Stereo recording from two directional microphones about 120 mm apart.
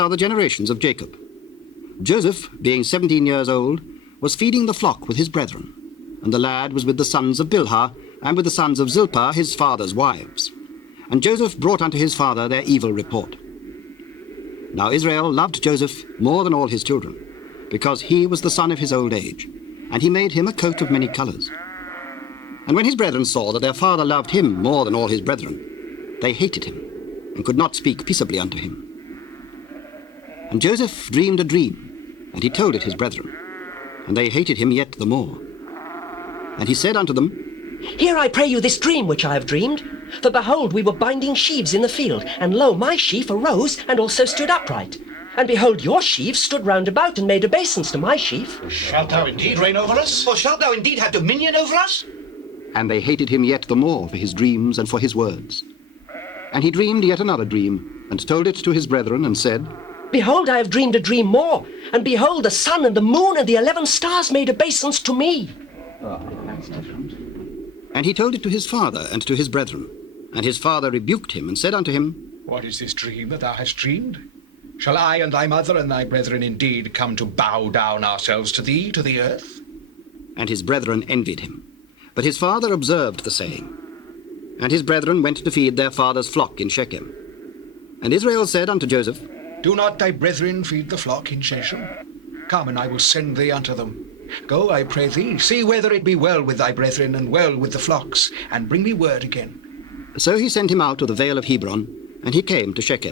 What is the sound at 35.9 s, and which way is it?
Sheep, 25° left (ahead or behind).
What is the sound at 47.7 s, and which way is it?
A man's voice, 40° left (ahead or behind).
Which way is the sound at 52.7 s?
45° left (ahead or behind).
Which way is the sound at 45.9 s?
35° left (ahead or behind).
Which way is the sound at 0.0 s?
35° left (ahead or behind).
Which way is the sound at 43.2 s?
40° left (ahead or behind).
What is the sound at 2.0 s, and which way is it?
A man's voice, 40° left (ahead or behind).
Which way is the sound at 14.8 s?
40° left (ahead or behind).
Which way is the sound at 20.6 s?
40° left (ahead or behind).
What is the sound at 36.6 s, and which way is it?
Speech, 35° left (ahead or behind).